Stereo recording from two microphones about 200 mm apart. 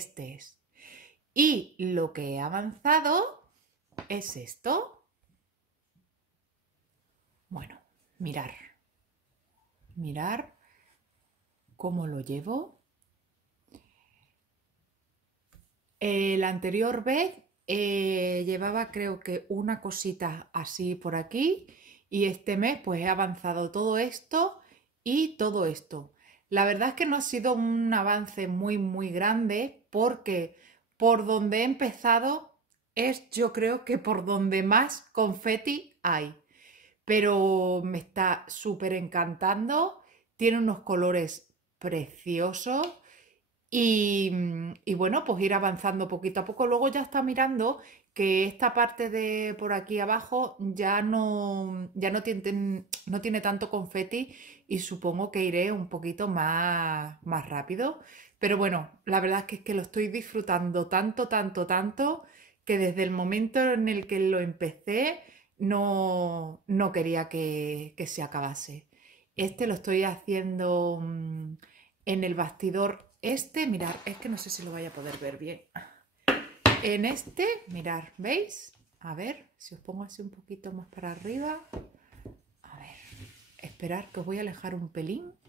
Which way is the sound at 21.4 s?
45° right (ahead or behind).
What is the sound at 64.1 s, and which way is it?
Speech, 45° right (ahead or behind).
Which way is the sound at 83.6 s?
40° right (ahead or behind).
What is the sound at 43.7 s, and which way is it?
Speech, 40° right (ahead or behind).